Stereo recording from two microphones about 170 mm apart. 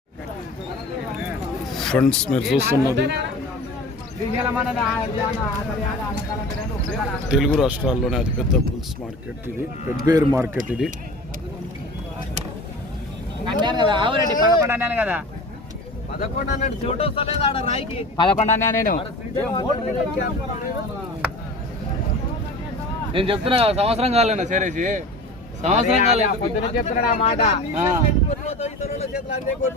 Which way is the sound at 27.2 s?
40° left (ahead or behind).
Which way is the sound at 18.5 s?
55° left (ahead or behind).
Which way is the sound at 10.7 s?
5° right (ahead or behind).